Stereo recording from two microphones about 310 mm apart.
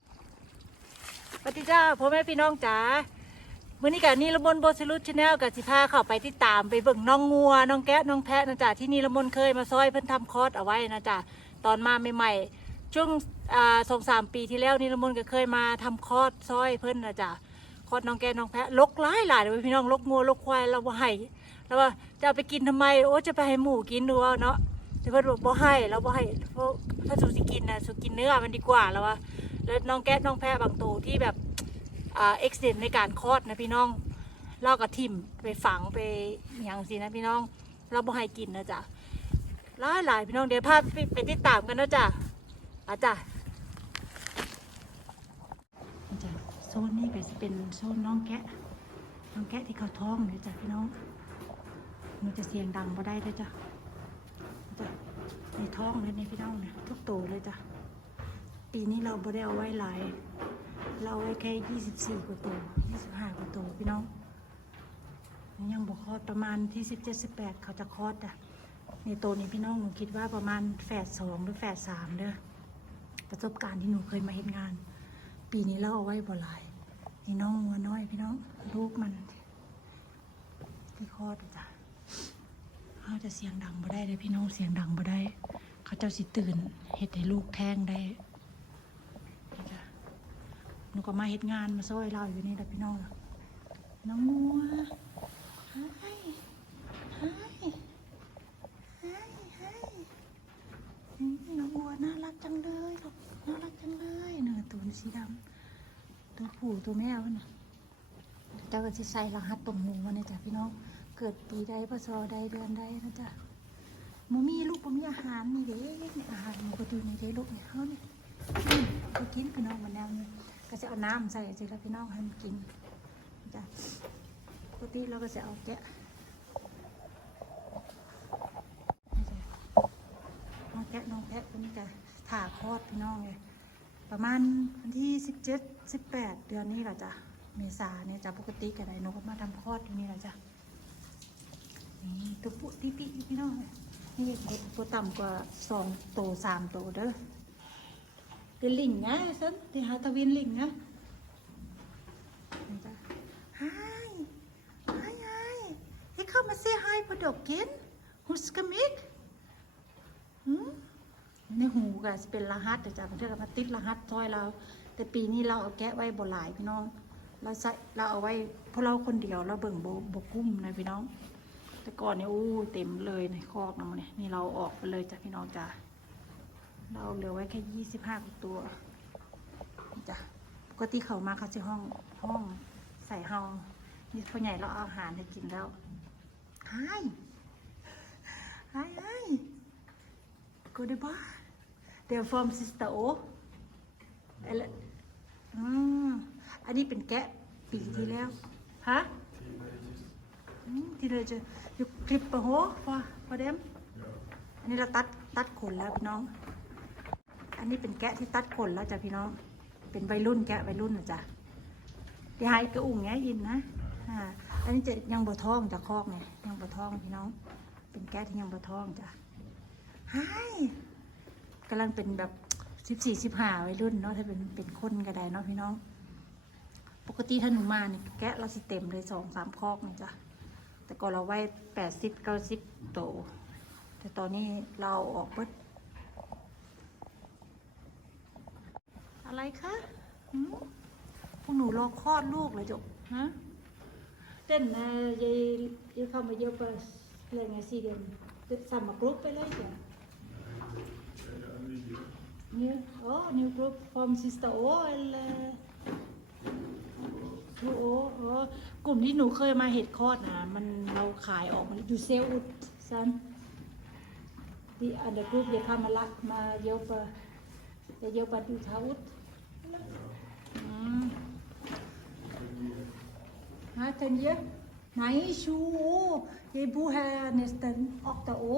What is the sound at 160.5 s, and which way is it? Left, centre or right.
A woman's voice, centre.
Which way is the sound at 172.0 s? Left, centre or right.
Centre.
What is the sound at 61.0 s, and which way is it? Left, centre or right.
A woman's voice, centre.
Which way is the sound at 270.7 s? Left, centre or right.
Centre.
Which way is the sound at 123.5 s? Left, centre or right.
Centre.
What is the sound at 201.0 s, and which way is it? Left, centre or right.
A woman's voice, centre.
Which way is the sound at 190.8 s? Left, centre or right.
Centre.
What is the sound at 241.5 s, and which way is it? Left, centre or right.
A woman's voice, centre.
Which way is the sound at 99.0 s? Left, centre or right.
Centre.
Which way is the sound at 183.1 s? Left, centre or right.
Centre.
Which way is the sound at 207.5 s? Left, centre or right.
Centre.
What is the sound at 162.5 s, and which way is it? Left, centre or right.
A woman's voice, centre.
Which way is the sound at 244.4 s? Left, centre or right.
Centre.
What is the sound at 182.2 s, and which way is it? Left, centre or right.
Speech, left.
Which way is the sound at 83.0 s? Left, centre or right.
Centre.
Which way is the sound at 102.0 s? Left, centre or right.
Centre.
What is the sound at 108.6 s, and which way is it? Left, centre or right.
A woman's voice, centre.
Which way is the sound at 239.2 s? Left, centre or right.
Centre.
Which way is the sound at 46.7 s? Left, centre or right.
Centre.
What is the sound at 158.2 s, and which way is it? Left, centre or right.
A woman's voice, centre.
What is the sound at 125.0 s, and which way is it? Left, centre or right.
A woman's voice, centre.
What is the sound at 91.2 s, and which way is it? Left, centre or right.
A woman's voice, centre.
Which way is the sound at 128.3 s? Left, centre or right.
Centre.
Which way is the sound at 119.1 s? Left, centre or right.
Centre.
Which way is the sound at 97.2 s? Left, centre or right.
Centre.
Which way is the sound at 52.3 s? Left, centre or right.
Centre.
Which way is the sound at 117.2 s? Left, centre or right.
Centre.